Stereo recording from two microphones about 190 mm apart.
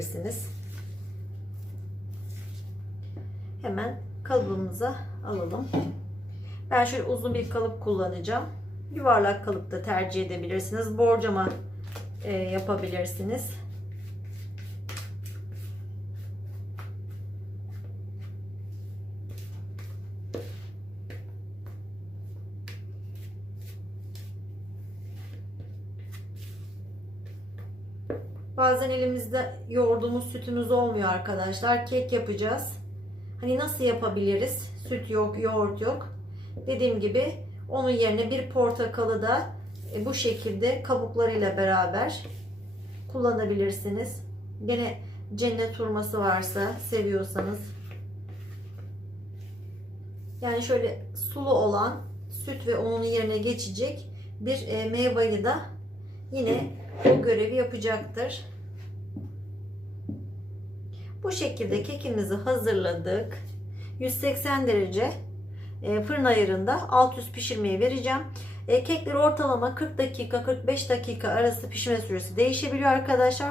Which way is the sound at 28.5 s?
25° right (ahead or behind).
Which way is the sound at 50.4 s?
20° right (ahead or behind).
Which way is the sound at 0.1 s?
15° left (ahead or behind).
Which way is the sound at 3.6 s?
5° left (ahead or behind).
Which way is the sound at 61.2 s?
Centre (ahead or behind).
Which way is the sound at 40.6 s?
20° right (ahead or behind).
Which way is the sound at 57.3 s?
20° right (ahead or behind).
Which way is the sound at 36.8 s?
25° right (ahead or behind).